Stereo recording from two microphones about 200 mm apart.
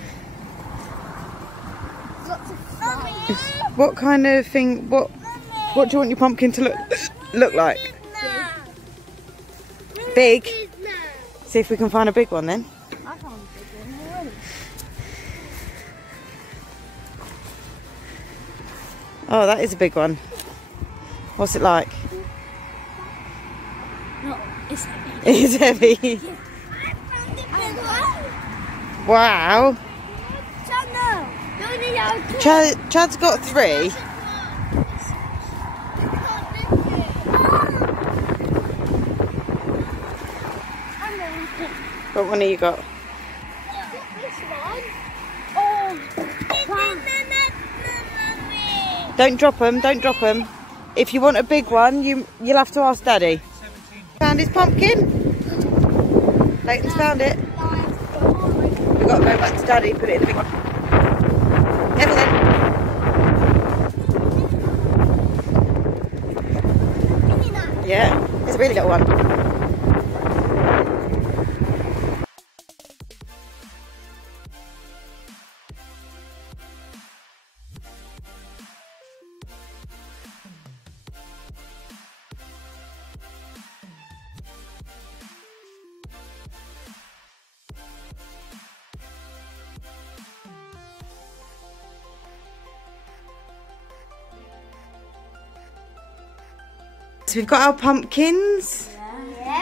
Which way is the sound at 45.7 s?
55° right (ahead or behind).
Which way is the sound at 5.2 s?
15° left (ahead or behind).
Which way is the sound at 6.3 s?
5° right (ahead or behind).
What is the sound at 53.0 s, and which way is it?
Speech, centre (ahead or behind).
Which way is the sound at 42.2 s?
Centre (ahead or behind).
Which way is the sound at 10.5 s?
60° right (ahead or behind).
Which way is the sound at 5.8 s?
15° right (ahead or behind).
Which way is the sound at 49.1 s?
Centre (ahead or behind).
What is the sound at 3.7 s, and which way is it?
Speech, 5° right (ahead or behind).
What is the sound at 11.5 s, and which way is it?
Speech, 10° right (ahead or behind).